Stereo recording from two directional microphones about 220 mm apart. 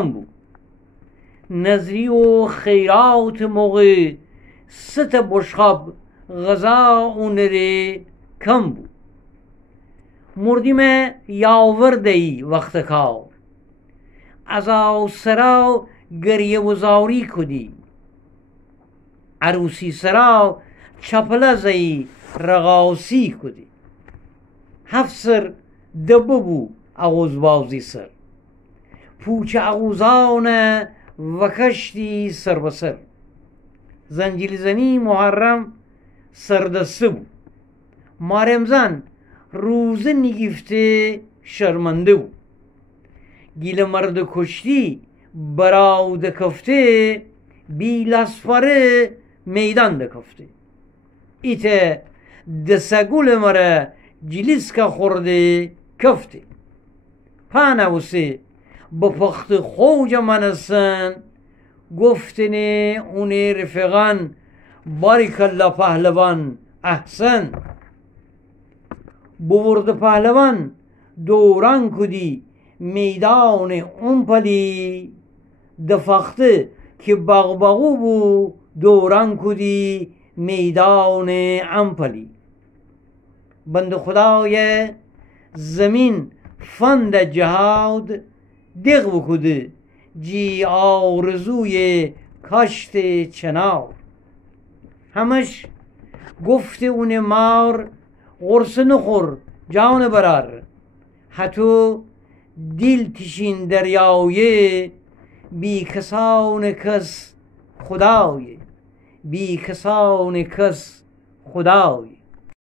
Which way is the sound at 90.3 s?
35° right (ahead or behind).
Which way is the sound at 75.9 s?
35° right (ahead or behind).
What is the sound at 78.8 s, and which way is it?
A man's voice, 35° right (ahead or behind).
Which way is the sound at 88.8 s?
Centre (ahead or behind).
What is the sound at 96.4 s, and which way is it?
Speech, centre (ahead or behind).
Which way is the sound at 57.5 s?
Centre (ahead or behind).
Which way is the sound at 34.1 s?
Centre (ahead or behind).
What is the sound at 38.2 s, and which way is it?
Speech, centre (ahead or behind).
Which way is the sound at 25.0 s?
Centre (ahead or behind).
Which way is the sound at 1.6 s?
Centre (ahead or behind).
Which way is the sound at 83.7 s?
35° right (ahead or behind).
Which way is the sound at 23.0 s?
40° right (ahead or behind).